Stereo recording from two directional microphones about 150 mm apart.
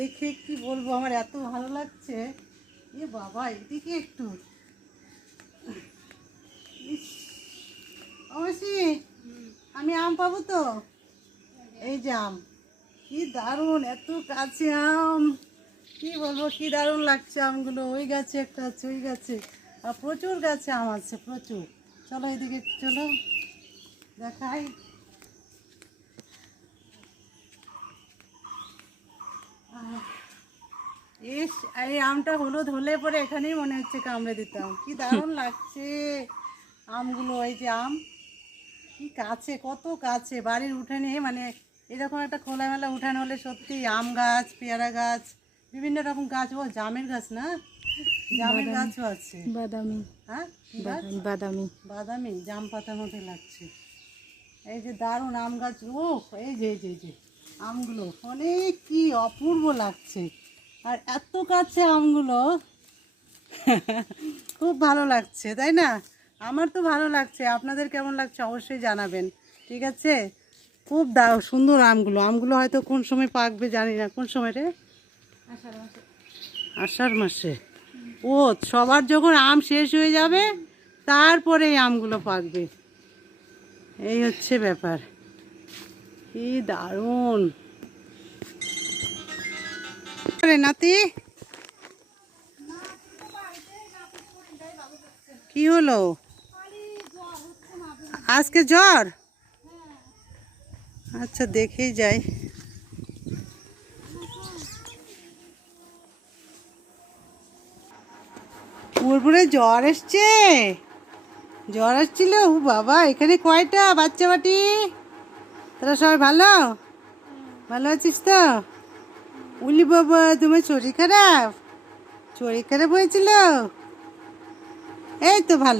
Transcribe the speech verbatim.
দেখে কি বলবো, আমার এত ভালো লাগছে। এ বাবা, এদিকে একটু অবশ্যই আমি আম পাবো তো? এই যে আম, কি দারুণ, এত কাছে আম, কি বলবো, কি দারুণ লাগছে আমগুলো। ওই গাছে একটা আছে, ওই গাছে, আর প্রচুর গাছে আম আছে, প্রচুর। চলো এদিকে চলো দেখাই। ইস, এই আমটা হলুদ হলে পরে এখানেই মনে হচ্ছে কামড়ে দিতাম। কি দারুণ লাগছে আমগুলো। এই যে আম, কি কাছে, কত কাছে বাড়ির উঠানে, মানে এরকম একটা খোলামেলা উঠান হলে সত্যি আম গাছ, পেয়ারা গাছ, বিভিন্ন রকম গাছ। ও জামের গাছ না, জামের গাছও আছে, বাদামি। হ্যাঁ, বাদামি বাদামি জাম পাতার মতো লাগছে। এই যে দারুণ আম গাছ। ও এই যে এই যে আমগুলো অনেক কি অপূর্ব লাগছে, আর এত কাছে আমগুলো খুব ভালো লাগছে, তাই না? আমার তো ভালো লাগছে, আপনাদের কেমন লাগছে অবশ্যই জানাবেন, ঠিক আছে? খুব দা সুন্দর আমগুলো। আমগুলো হয়তো কোন সময় পাকবে জানি না। কোন সময় রে? আষাঢ় মাসে। আষাঢ় মাসে। ও, সবার যখন আম শেষ হয়ে যাবে তারপরে এই আমগুলো পাকবে, এই হচ্ছে ব্যাপার। কি দারুণ নাতি। কি হলো আজকে, জ্বর? আচ্ছা দেখেই যাই। পুরপুরে জ্বর এসছে, জ্বর আসছিল। ও বাবা, এখানে কয়টা বাচ্চা বাটি? তোরা সবাই ভালো ভালো আছিস তো? উলি বাবা, তোমার শরীর খারাপ? শরীর খারাপ হয়েছিল? এই তো ভালো।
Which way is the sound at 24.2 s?
25° right (ahead or behind).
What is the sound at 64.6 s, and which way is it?
Speech, 25° left (ahead or behind).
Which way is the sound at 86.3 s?
10° left (ahead or behind).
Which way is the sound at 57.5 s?
20° left (ahead or behind).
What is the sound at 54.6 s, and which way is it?
Speech, 15° left (ahead or behind).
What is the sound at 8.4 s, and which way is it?
Speech, 10° left (ahead or behind).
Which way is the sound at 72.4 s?
20° left (ahead or behind).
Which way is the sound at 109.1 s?
5° left (ahead or behind).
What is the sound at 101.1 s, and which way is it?
Speech, 10° left (ahead or behind).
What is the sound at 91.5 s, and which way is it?
Walk, 15° left (ahead or behind).